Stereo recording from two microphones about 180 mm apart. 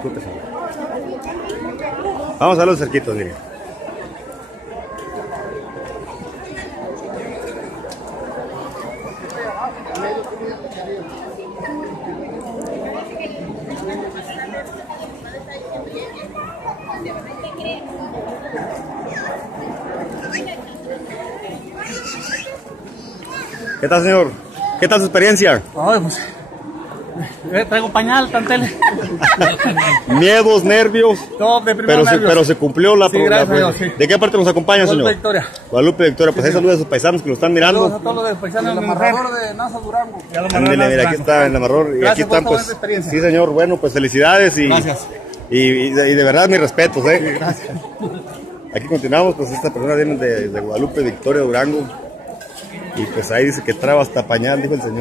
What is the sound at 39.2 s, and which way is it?
Speech, 15° left (ahead or behind).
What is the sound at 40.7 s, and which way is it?
A man's voice, centre (ahead or behind).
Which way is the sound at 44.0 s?
5° left (ahead or behind).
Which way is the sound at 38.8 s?
10° right (ahead or behind).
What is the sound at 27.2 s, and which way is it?
Speech, 10° left (ahead or behind).